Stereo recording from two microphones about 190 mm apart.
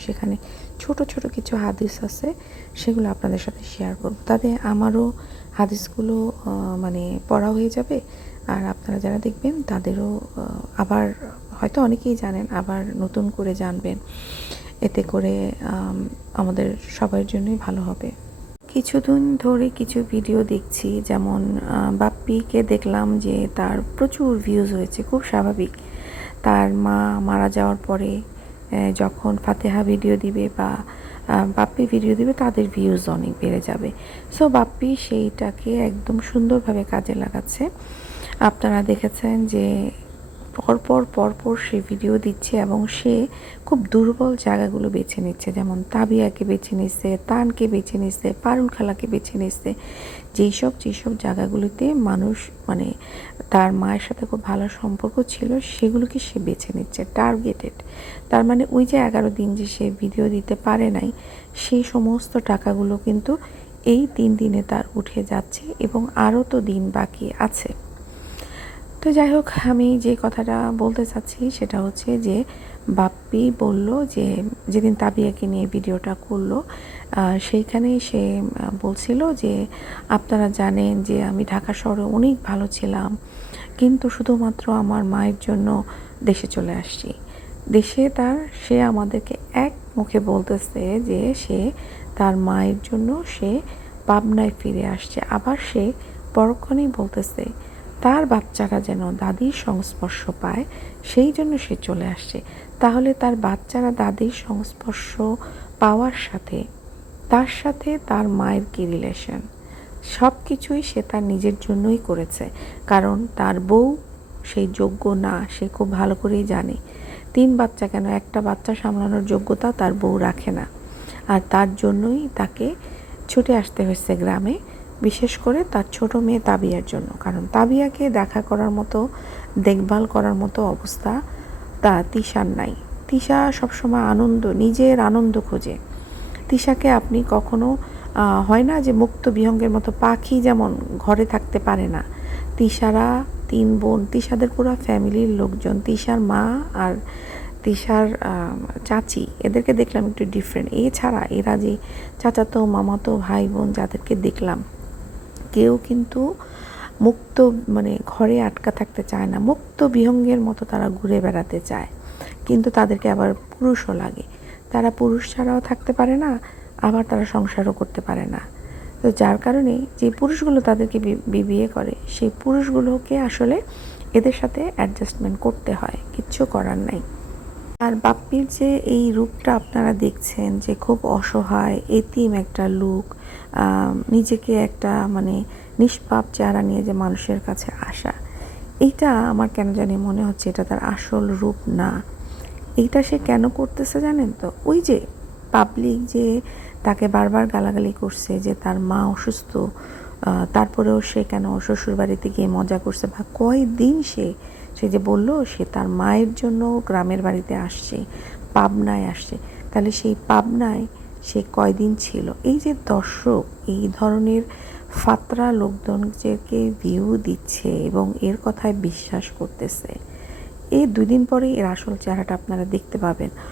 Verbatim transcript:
সেখানে ছোট ছোট কিছু হাদিস আছে, সেগুলো আপনাদের সাথে শেয়ার করব। তাতে আমারও হাদিসগুলো মানে পড়া হয়ে যাবে, আর আপনারা যারা দেখবেন তাদেরও আবার হয়তো অনেকেই জানেন, আবার নতুন করে জানবেন। এতে করে আমাদের সবার জন্যই ভালো হবে। কিছুদিন ধরে কিছু ভিডিও দেখছি, যেমন বাপ্পিকে দেখলাম যে তার প্রচুর ভিউজ হয়েছে, খুব স্বাভাবিক। তার মা মারা যাওয়ার পরে যখন ফাতেহা ভিডিও দিবে বা বাপ্পি ভিডিও দিবে, তাদের ভিউজ অনেক বেড়ে যাবে। সো বাপ্পি সেইটাকে একদম সুন্দরভাবে কাজে লাগাচ্ছে। আপনারা দেখেছেন যে পরপর পরপর সে ভিডিও দিচ্ছে এবং সে খুব দুর্বল জায়গাগুলো বেছে নিচ্ছে, যেমন তাবিয়াকে বেছে নিচ্ছে, তানকে বেছে নিচ্ছে, পারুল খালাকে বেছে নিচ্ছে। যেসব যেসব জায়গাগুলিতে মানুষ মানে তার মায়ের সাথে খুব ভালো সম্পর্ক ছিল, সেগুলোকে সে বেছে নিচ্ছে টার্গেটেড। তার মানে ওই যে এগারো দিন যে সে ভিডিও দিতে পারে নাই, সেই সমস্ত টাকাগুলো কিন্তু এই তিন দিনে তার উঠে যাচ্ছে এবং আরও তো দিন বাকি আছে। তো যাই হোক, আমি যে কথাটা বলতে চাচ্ছি সেটা হচ্ছে যে বাপ্পি বলল যে যেদিন তাবিয়াকে নিয়ে ভিডিওটা করলো, সেইখানে সে বলছিল যে আপনারা জানেন যে আমি ঢাকা শহরে অনেক ভালো ছিলাম, কিন্তু শুধুমাত্র আমার মায়ের জন্য দেশে চলে আসছি। দেশে তার সে আমাদেরকে এক মুখে বলতেছে যে সে তার মায়ের জন্য সে পাবনায় ফিরে আসছে। আবার সে পরক্ষণেই বলতেছে তার বাচ্চারা যেন দাদির সংস্পর্শ পায়, সেই জন্য সে চলে আসছে। তাহলে তার বাচ্চারা দাদির সংস্পর্শ পাওয়ার সাথে তার সাথে তার মায়ের কী রিলেশন? সব কিছুই সে তার নিজের জন্যই করেছে, কারণ তার বউ সেই যোগ্য না, সে খুব ভালো করেই জানে। তিন বাচ্চা কেন, একটা বাচ্চা সামলানোর যোগ্যতা তার বউ রাখে না, আর তার জন্যই তাকে ছুটে আসতে হয়েছে গ্রামে, বিশেষ করে তার ছোট মেয়ে তাবিয়ার জন্য। কারণ তাবিয়াকে দেখা করার মতো, দেখভাল করার মতো অবস্থা তা তিশার নাই। তিশা সবসময় আনন্দ, নিজের আনন্দ খোঁজে। তিশাকে আপনি কখনো হয় না যে মুক্ত বিহঙ্গের মতো পাখি যেমন ঘরে থাকতে পারে না, তিশারা তিন বোন, তিশাদের পুরো ফ্যামিলির লোকজন, তিশার মা আর তিশার চাচি, এদেরকে দেখলাম একটু ডিফারেন্ট। এছাড়া এরা যে চাচাতো মামাতো ভাই বোন যাদেরকে দেখলাম, কেউ কিন্তু মুক্ত মানে ঘরে আটকা থাকতে চায় না, মুক্ত বিহঙ্গের মতো তারা ঘুরে বেড়াতে চায়। কিন্তু তাদেরকে আবার পুরুষও লাগে, তারা পুরুষ ছাড়াও থাকতে পারে না, আবার তারা সংসারও করতে পারে না। তো যার কারণে যে পুরুষগুলো তাদেরকে বিয়ে করে, সেই পুরুষগুলোকে আসলে এদের সাথে অ্যাডজাস্টমেন্ট করতে হয়, কিচ্ছু করার নাই। আর বাপ্পির যে এই রূপটা আপনারা দেখছেন যে খুব অসহায় এতিম একটা লুক, নিজেকে একটা মানে নিষ্পাপ চেহারা নিয়ে যে মানুষের কাছে আসা, এইটা আমার কেন জানি মনে হচ্ছে এটা তার আসল রূপ না। এইটা সে কেন করতেছে জানেন তো? ওই যে পাবলিক যে তাকে বারবার গালাগালি করছে যে তার মা অসুস্থ, তারপরেও সে কেন শ্বশুরবাড়িতে গিয়ে মজা করছে, বা কয়দিন সে সে যে বলল সে তার মায়ের জন্য গ্রামের বাড়িতে আসছে, পাবনায় আসছে, তাহলে সেই পাবনায় সে কয়দিন ছিল? এই যে দর্শক এই ধরনের ফাতরা লোকজনকে ভিউ দিচ্ছে এবং এর কথায় বিশ্বাস করতেছে, এই দুই দিন পরে এর আসল চেহারাটা আপনারা দেখতে পাবেন।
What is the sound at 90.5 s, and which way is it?
A woman's voice, centre (ahead or behind).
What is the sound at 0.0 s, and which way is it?
A woman's voice, centre (ahead or behind).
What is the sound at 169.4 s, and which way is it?
Speech, 5° right (ahead or behind).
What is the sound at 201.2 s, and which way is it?
Speech, 5° right (ahead or behind).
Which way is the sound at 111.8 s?
Centre (ahead or behind).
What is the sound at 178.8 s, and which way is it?
A woman's voice, 10° right (ahead or behind).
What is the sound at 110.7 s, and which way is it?
A woman's voice, centre (ahead or behind).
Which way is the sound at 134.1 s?
5° left (ahead or behind).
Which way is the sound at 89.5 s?
Centre (ahead or behind).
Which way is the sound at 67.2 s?
Centre (ahead or behind).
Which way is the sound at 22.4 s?
10° right (ahead or behind).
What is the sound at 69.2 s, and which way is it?
Speech, centre (ahead or behind).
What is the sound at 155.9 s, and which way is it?
Speech, centre (ahead or behind).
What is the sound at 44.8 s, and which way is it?
Speech, centre (ahead or behind).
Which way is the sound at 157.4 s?
Centre (ahead or behind).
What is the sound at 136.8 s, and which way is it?
Speech, 5° left (ahead or behind).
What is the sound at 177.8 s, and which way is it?
A woman's voice, 10° right (ahead or behind).